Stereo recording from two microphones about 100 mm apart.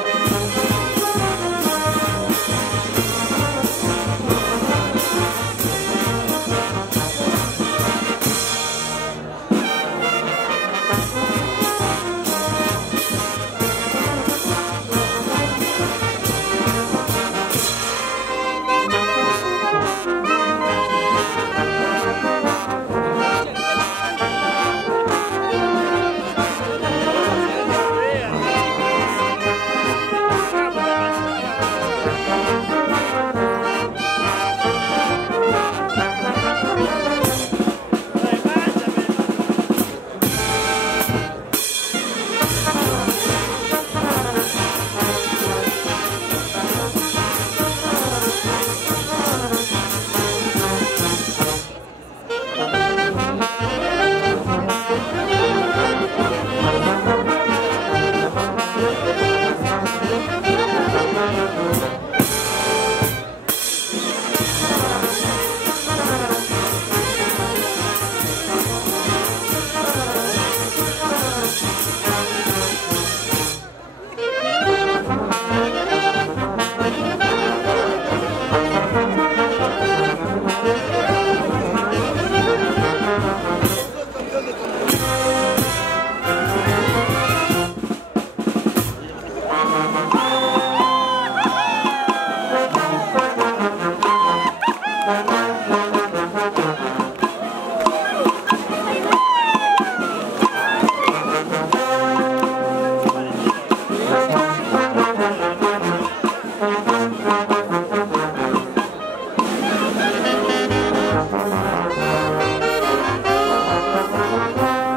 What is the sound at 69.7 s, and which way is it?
Music, 20° right (ahead or behind).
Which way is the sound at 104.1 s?
25° right (ahead or behind).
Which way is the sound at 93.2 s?
10° right (ahead or behind).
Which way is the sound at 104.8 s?
20° right (ahead or behind).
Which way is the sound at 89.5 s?
40° right (ahead or behind).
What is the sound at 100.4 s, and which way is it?
Music, 5° right (ahead or behind).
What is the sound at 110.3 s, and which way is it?
Music, centre (ahead or behind).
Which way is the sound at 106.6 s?
10° right (ahead or behind).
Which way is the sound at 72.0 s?
20° right (ahead or behind).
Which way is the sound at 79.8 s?
Centre (ahead or behind).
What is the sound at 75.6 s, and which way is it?
Brass instrument, 5° left (ahead or behind).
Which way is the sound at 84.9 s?
20° right (ahead or behind).